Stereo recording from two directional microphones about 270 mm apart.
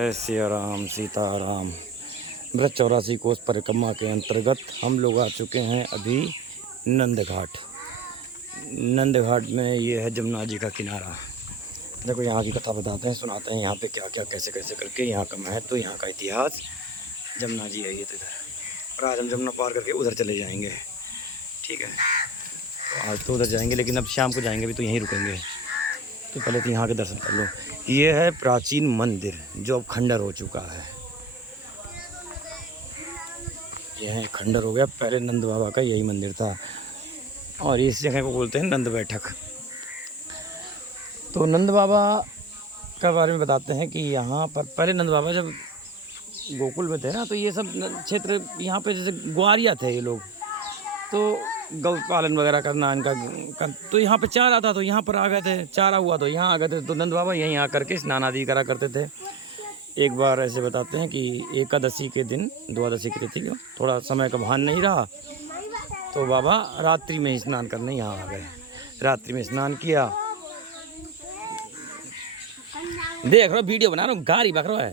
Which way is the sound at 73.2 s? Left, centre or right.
Centre.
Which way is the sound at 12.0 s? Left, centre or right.
Centre.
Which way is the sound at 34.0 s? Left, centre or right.
Centre.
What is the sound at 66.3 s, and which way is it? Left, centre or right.
Speech, centre.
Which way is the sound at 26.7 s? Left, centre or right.
Centre.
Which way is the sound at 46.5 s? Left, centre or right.
Centre.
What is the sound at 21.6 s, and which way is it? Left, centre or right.
Speech, centre.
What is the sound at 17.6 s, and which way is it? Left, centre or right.
Speech, centre.